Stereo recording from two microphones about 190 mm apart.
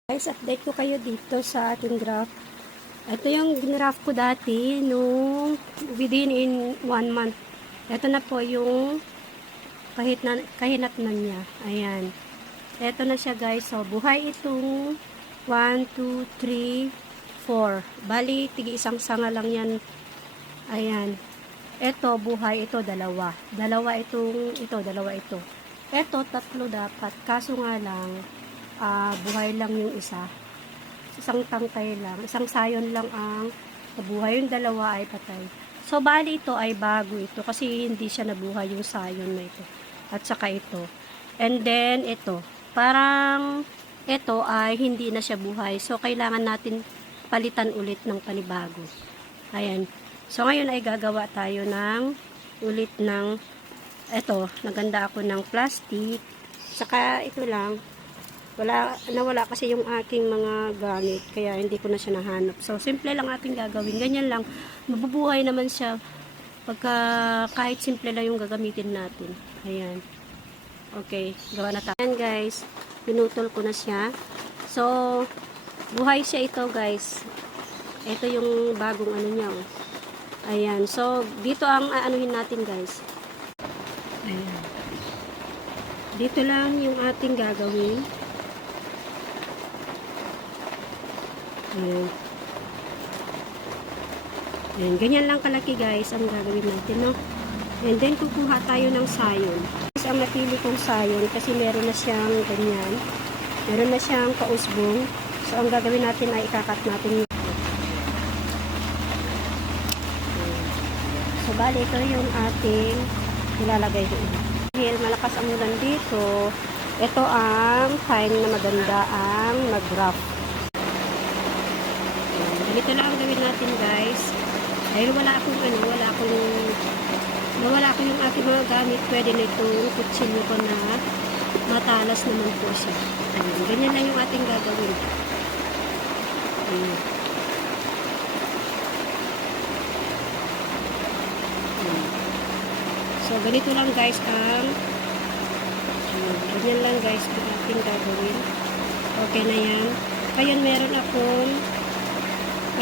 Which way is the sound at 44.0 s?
Centre (ahead or behind).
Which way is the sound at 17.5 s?
15° right (ahead or behind).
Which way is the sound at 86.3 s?
45° left (ahead or behind).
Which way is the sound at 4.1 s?
Centre (ahead or behind).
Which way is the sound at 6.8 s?
15° right (ahead or behind).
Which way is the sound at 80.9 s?
Centre (ahead or behind).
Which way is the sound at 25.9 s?
20° right (ahead or behind).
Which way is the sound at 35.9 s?
5° right (ahead or behind).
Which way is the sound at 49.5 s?
5° left (ahead or behind).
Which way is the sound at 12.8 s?
10° right (ahead or behind).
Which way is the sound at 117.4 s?
15° left (ahead or behind).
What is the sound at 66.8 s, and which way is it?
Speech, 10° right (ahead or behind).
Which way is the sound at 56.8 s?
10° left (ahead or behind).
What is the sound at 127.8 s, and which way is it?
Speech, 40° left (ahead or behind).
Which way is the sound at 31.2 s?
20° right (ahead or behind).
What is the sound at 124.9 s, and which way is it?
Speech, 40° left (ahead or behind).